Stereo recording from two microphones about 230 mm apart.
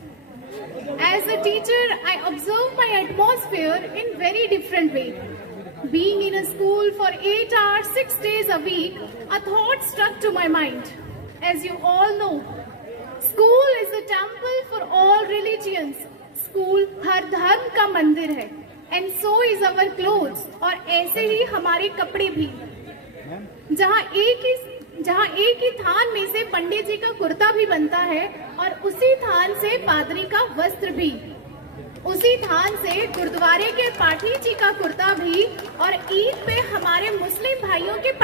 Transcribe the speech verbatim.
As a teacher, I observe my atmosphere in very different way. Being in a school for eight hours, six days a week, a thought struck to my mind. As you all know, school is a temple for all religions. School हर धर्म का मंदिर है. And so is our clothes. और ऐसे ही हमारे कपड़े भी. जहाँ एक ही जहाँ एक ही थान में से पंडित जी का कुर्ता भी बनता है और उसी थान से पादरी का वस्त्र भी, उसी थान से गुरुद्वारे के पाठी जी का कुर्ता भी और ईद पे हमारे मुस्लिम भाइयों के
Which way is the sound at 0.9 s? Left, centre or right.
Right.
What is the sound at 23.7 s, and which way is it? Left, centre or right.
A woman's voice, right.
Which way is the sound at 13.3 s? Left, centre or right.
Right.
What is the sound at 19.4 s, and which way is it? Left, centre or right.
A woman's voice, right.